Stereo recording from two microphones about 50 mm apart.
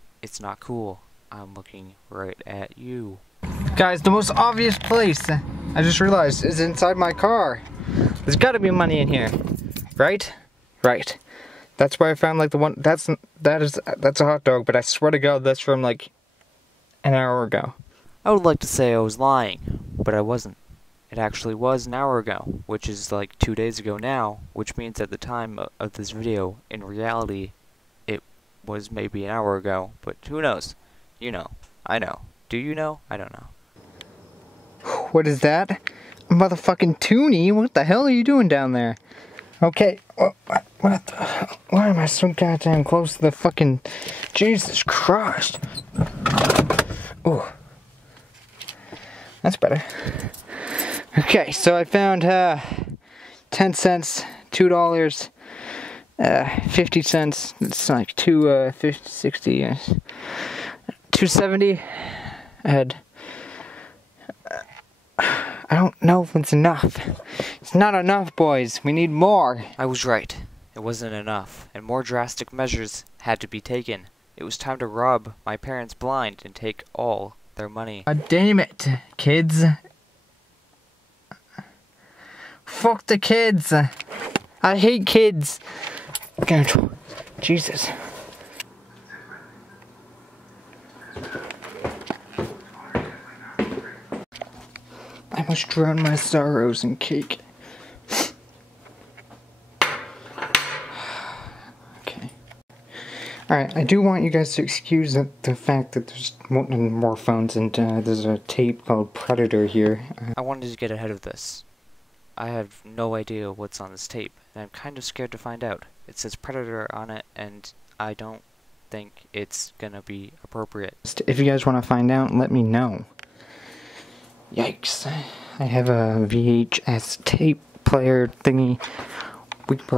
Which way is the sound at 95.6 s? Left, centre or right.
Centre.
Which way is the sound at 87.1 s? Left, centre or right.
Right.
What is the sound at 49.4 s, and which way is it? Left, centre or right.
Speech, centre.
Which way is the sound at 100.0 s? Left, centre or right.
Centre.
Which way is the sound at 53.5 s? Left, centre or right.
Centre.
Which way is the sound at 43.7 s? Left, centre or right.
Centre.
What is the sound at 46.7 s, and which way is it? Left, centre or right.
Power windows, left.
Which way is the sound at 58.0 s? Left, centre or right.
Left.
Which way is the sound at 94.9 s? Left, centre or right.
Centre.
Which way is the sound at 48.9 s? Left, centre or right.
Centre.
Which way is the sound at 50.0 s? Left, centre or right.
Right.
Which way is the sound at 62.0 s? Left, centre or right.
Centre.